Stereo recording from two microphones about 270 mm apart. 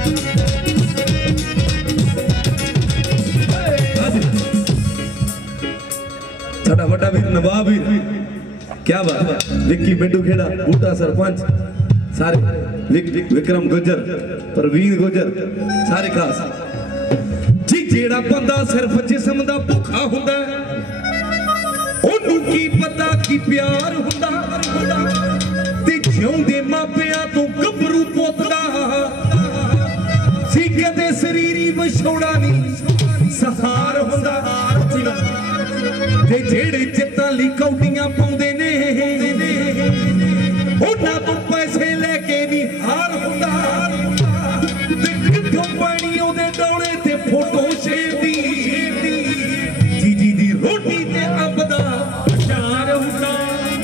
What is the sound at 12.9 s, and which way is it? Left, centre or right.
A man's voice, left.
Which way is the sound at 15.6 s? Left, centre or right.
Left.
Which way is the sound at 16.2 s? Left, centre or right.
Left.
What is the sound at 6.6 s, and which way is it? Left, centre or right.
Music, left.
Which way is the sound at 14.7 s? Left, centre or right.
Left.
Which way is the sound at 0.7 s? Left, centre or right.
Left.